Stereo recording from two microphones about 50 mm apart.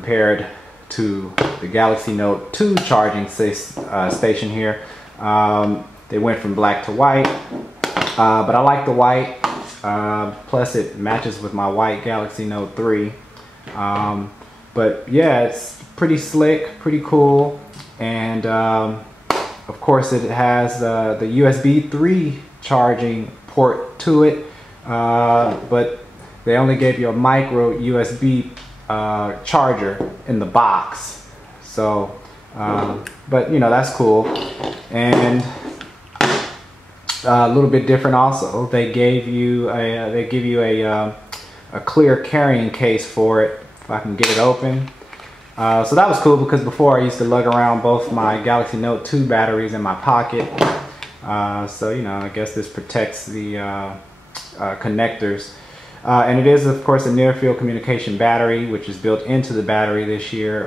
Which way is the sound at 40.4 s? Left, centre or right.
Centre.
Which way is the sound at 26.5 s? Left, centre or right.
Centre.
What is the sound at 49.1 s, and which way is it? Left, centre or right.
Speech, centre.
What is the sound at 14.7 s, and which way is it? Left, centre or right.
Speech, left.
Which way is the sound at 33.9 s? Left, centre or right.
Centre.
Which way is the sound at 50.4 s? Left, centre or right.
Centre.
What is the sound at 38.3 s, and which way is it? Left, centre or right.
Speech, centre.